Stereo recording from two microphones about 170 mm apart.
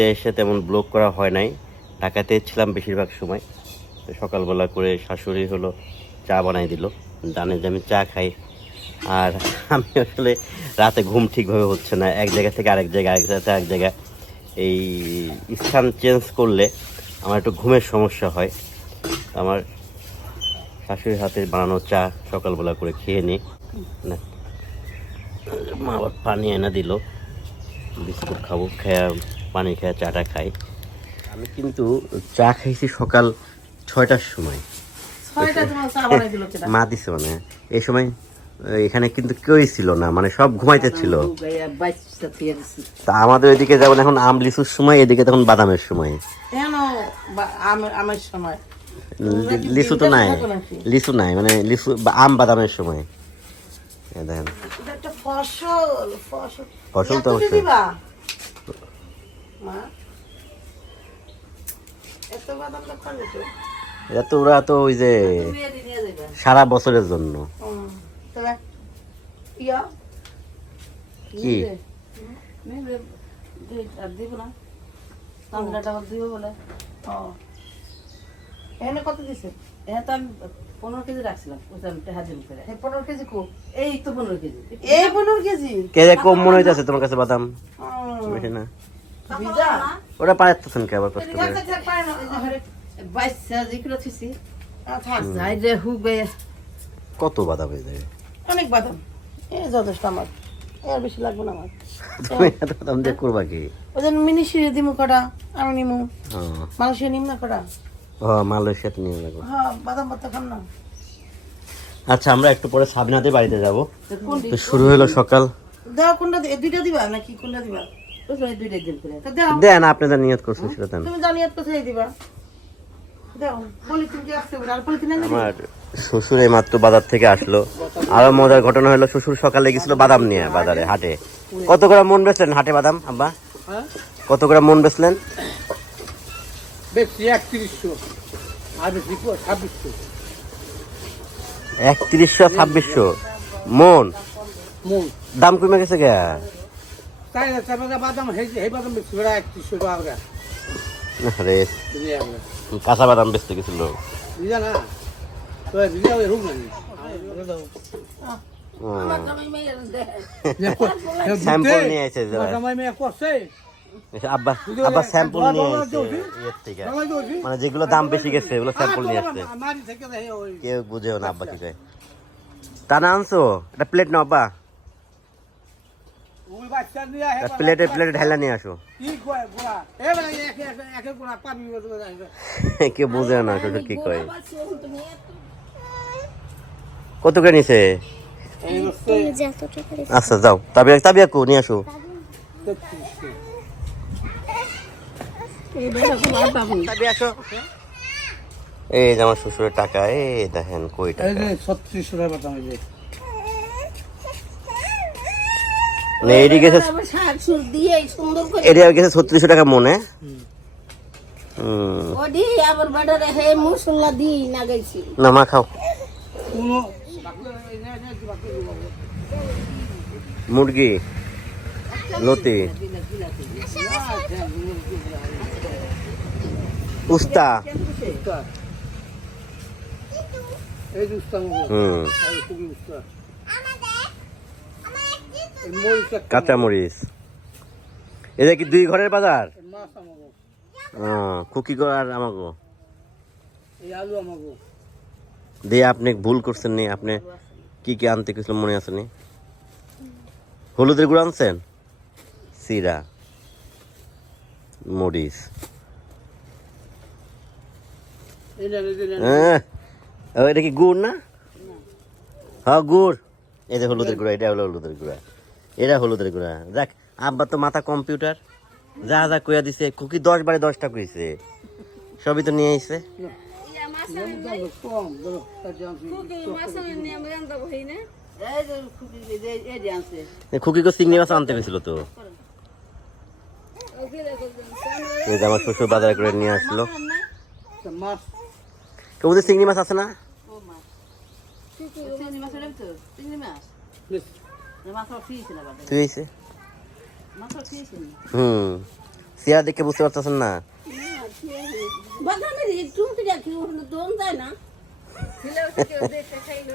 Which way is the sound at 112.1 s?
25° left (ahead or behind).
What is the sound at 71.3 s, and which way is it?
Speech, 20° left (ahead or behind).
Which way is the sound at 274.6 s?
Centre (ahead or behind).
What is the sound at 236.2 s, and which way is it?
Speech, 15° left (ahead or behind).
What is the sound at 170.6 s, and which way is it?
Speech, 20° left (ahead or behind).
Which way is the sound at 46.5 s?
Centre (ahead or behind).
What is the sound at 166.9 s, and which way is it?
Speech, 20° right (ahead or behind).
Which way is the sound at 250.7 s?
20° left (ahead or behind).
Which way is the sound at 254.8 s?
15° left (ahead or behind).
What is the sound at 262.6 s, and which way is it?
A man's voice, 15° left (ahead or behind).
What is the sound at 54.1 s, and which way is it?
Speech, 15° left (ahead or behind).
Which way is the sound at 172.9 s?
15° left (ahead or behind).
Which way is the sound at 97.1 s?
20° left (ahead or behind).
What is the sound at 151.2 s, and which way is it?
Speech, 20° left (ahead or behind).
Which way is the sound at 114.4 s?
25° left (ahead or behind).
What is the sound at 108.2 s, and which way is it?
Speech, 15° left (ahead or behind).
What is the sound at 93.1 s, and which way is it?
A woman's voice, centre (ahead or behind).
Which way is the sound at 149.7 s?
5° left (ahead or behind).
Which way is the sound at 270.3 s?
10° left (ahead or behind).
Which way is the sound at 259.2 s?
20° left (ahead or behind).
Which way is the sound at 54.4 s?
Centre (ahead or behind).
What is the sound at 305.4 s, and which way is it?
Speech, 80° left.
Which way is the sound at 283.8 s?
25° left (ahead or behind).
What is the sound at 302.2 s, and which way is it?
Music, 35° right (ahead or behind).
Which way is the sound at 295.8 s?
20° left (ahead or behind).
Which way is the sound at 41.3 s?
5° left (ahead or behind).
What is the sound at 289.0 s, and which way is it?
Speech, 15° left (ahead or behind).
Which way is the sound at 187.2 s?
10° left (ahead or behind).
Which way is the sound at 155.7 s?
Centre (ahead or behind).